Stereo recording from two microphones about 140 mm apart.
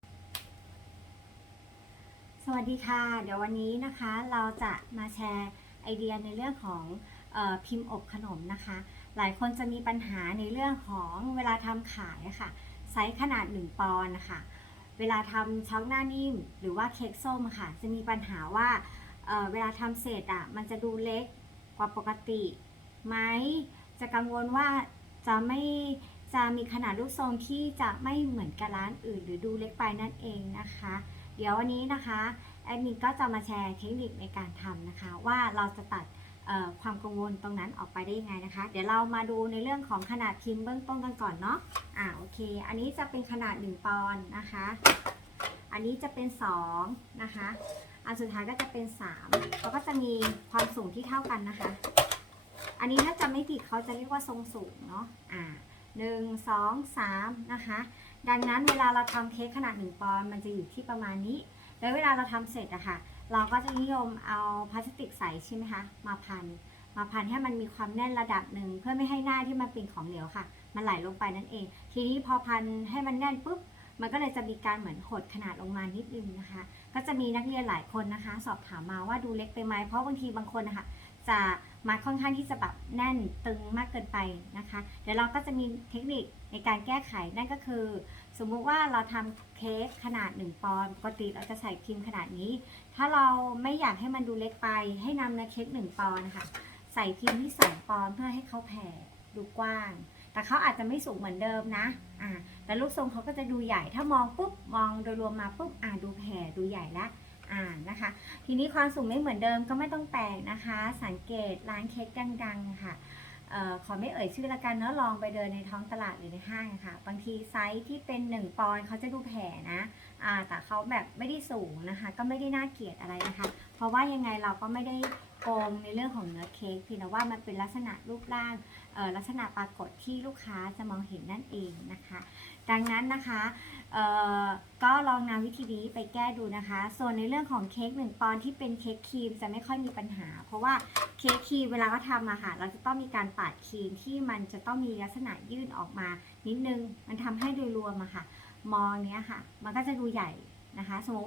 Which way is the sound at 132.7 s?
15° right (ahead or behind).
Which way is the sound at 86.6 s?
15° right (ahead or behind).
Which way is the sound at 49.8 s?
15° right (ahead or behind).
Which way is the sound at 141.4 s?
10° right (ahead or behind).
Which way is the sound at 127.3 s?
15° right (ahead or behind).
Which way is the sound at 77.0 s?
15° right (ahead or behind).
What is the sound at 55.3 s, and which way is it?
A woman's voice, 15° right (ahead or behind).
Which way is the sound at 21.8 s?
15° right (ahead or behind).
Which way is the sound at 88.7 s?
15° right (ahead or behind).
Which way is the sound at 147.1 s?
15° right (ahead or behind).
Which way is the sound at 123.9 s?
15° right (ahead or behind).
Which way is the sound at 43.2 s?
15° right (ahead or behind).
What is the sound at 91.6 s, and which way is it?
A woman's voice, 15° right (ahead or behind).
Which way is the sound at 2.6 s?
15° right (ahead or behind).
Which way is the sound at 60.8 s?
15° right (ahead or behind).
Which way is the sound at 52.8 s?
10° right (ahead or behind).